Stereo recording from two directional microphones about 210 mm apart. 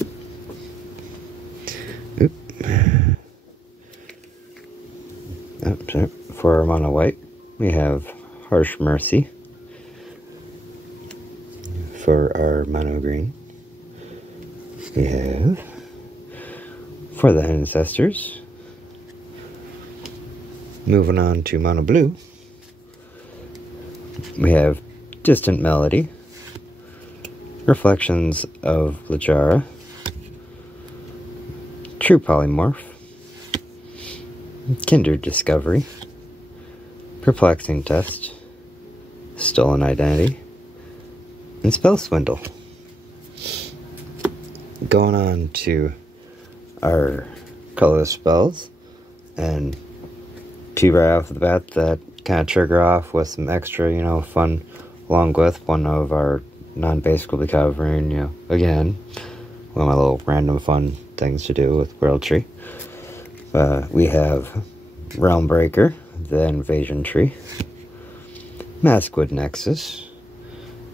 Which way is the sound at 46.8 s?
10° left (ahead or behind).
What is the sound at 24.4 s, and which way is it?
Speech, 10° left (ahead or behind).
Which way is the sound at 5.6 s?
5° left (ahead or behind).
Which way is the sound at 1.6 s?
40° right (ahead or behind).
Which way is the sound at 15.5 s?
10° right (ahead or behind).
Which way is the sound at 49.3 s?
Centre (ahead or behind).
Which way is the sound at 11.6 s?
35° right (ahead or behind).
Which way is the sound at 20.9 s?
45° right (ahead or behind).